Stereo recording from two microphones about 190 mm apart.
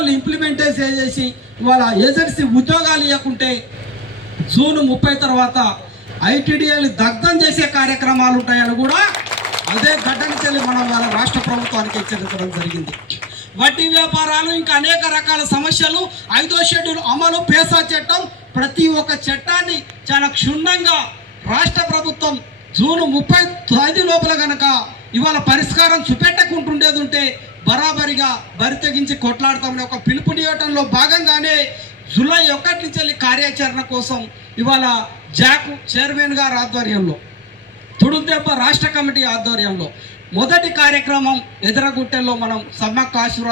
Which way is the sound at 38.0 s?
40° right (ahead or behind).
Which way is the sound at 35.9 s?
40° right (ahead or behind).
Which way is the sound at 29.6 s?
40° right (ahead or behind).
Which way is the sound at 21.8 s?
40° right (ahead or behind).